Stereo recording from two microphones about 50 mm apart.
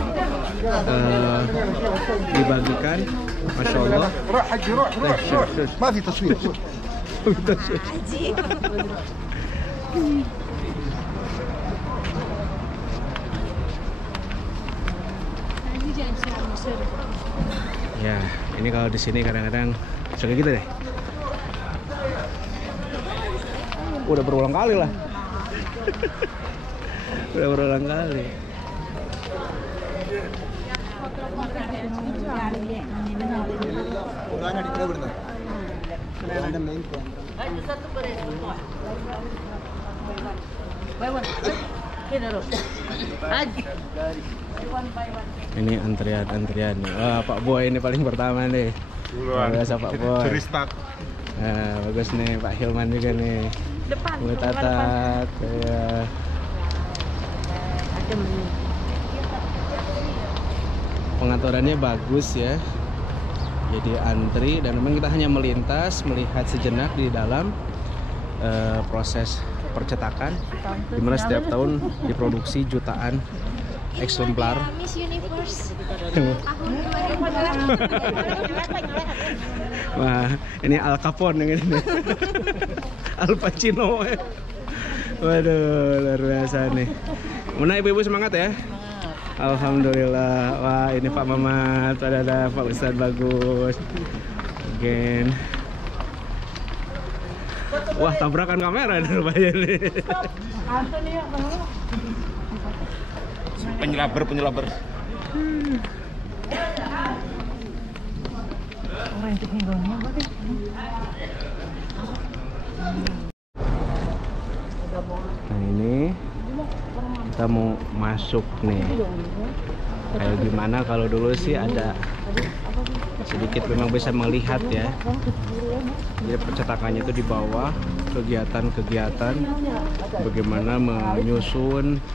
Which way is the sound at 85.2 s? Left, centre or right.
Right.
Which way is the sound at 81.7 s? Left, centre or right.
Right.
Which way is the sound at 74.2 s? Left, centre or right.
Right.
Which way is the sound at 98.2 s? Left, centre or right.
Right.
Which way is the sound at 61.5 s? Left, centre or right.
Right.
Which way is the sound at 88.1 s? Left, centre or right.
Right.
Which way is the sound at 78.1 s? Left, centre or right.
Right.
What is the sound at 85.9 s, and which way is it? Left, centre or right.
Speech, right.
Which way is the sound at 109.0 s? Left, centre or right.
Right.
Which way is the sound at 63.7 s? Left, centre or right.
Right.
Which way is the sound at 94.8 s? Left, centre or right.
Right.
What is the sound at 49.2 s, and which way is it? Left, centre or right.
Speech, centre.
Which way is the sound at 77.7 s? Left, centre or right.
Right.